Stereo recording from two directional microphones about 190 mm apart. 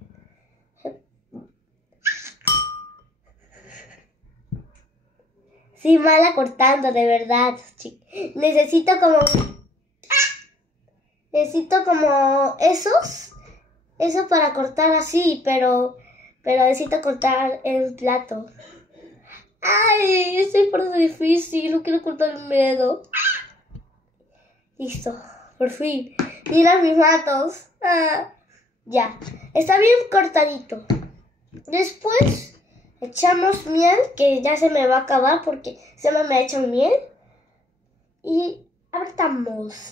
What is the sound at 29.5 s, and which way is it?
A child's voice, 10° right (ahead or behind).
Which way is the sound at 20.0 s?
15° right (ahead or behind).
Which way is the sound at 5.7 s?
10° right (ahead or behind).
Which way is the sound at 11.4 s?
15° right (ahead or behind).